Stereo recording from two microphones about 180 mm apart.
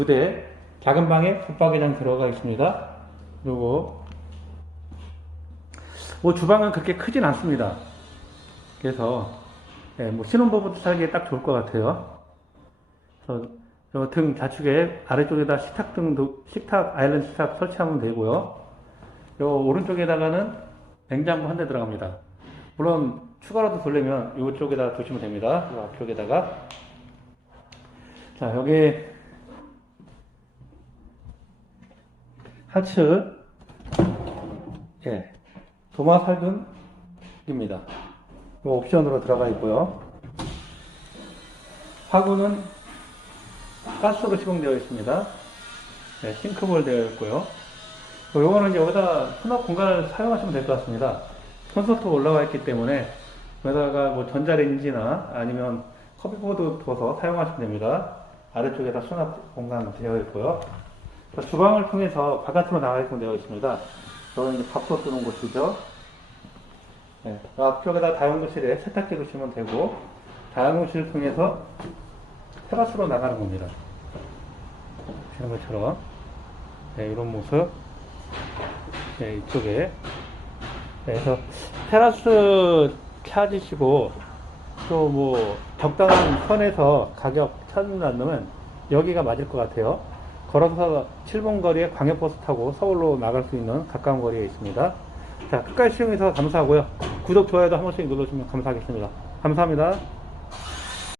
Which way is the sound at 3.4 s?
25° right (ahead or behind).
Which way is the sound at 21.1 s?
10° right (ahead or behind).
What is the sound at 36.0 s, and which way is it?
A man's voice, 20° right (ahead or behind).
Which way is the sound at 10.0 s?
15° right (ahead or behind).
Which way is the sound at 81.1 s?
15° right (ahead or behind).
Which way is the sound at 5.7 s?
15° right (ahead or behind).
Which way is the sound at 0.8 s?
35° right (ahead or behind).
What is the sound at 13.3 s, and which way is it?
Speech, 15° right (ahead or behind).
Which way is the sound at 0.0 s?
25° right (ahead or behind).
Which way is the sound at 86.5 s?
15° right (ahead or behind).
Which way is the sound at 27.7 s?
10° right (ahead or behind).